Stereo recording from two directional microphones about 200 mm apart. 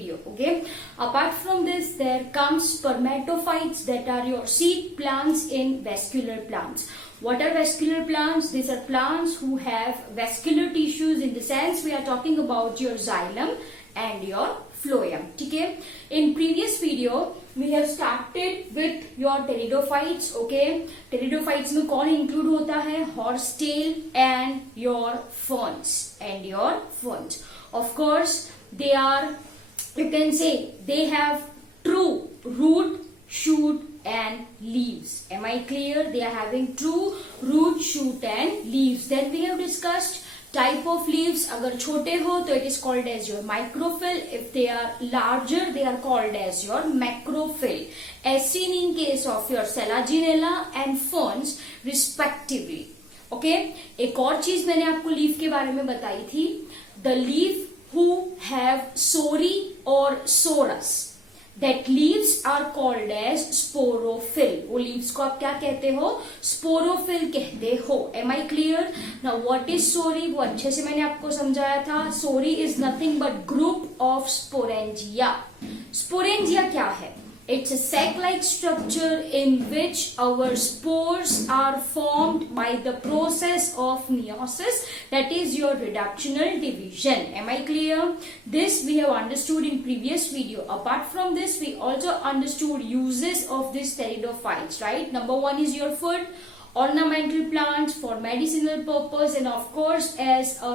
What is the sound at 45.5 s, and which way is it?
A woman's voice, 5° right (ahead or behind).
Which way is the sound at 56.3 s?
5° right (ahead or behind).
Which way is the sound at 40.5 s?
Centre (ahead or behind).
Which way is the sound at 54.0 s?
Centre (ahead or behind).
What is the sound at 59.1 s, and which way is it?
A woman's voice, centre (ahead or behind).